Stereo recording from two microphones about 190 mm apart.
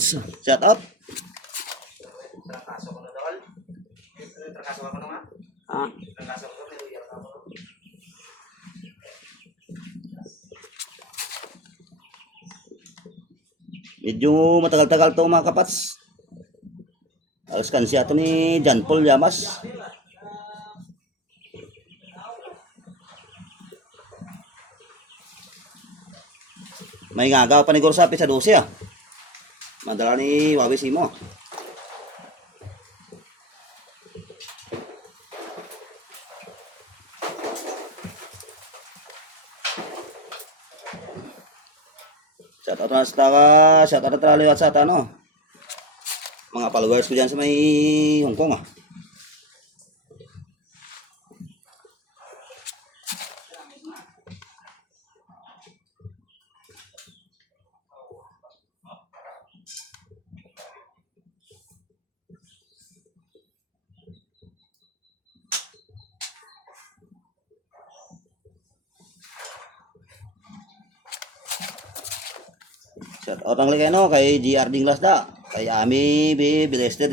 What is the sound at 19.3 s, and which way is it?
Speech, 35° right (ahead or behind).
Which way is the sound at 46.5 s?
35° right (ahead or behind).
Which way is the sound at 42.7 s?
40° right (ahead or behind).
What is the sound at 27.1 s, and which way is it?
Speech, 40° right (ahead or behind).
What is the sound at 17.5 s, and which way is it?
Speech, 35° right (ahead or behind).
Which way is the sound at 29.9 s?
40° right (ahead or behind).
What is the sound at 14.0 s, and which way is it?
Speech, 35° right (ahead or behind).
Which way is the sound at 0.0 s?
45° right (ahead or behind).